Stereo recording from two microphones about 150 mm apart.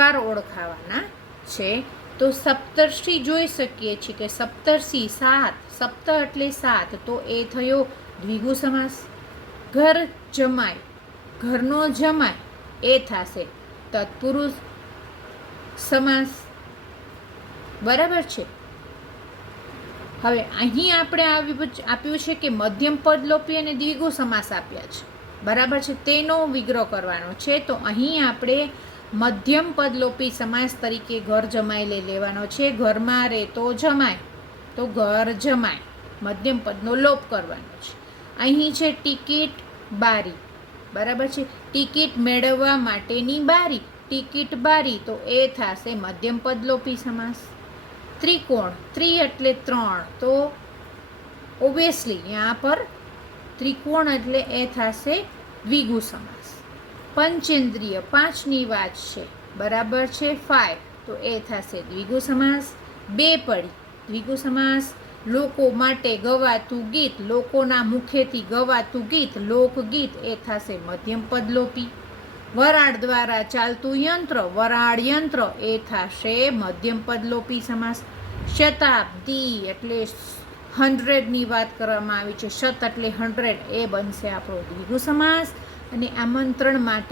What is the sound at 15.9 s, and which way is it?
A woman's voice, 30° left (ahead or behind).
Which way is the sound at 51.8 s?
25° left (ahead or behind).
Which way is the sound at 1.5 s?
20° left (ahead or behind).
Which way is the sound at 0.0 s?
20° left (ahead or behind).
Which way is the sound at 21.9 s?
30° left (ahead or behind).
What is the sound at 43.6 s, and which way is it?
A woman's voice, 25° left (ahead or behind).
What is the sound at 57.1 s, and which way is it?
A woman's voice, 25° left (ahead or behind).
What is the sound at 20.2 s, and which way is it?
A woman's voice, 30° left (ahead or behind).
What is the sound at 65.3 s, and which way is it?
A woman's voice, 30° left (ahead or behind).